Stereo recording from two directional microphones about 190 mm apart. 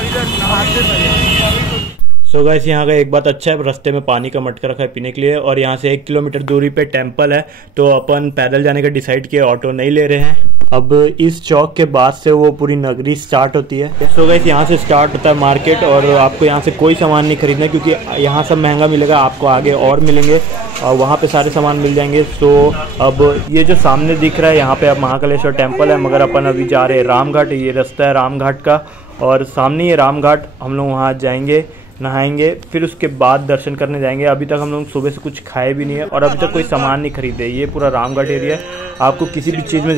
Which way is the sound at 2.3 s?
35° right (ahead or behind).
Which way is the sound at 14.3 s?
35° right (ahead or behind).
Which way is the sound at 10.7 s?
25° right (ahead or behind).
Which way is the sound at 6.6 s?
60° right (ahead or behind).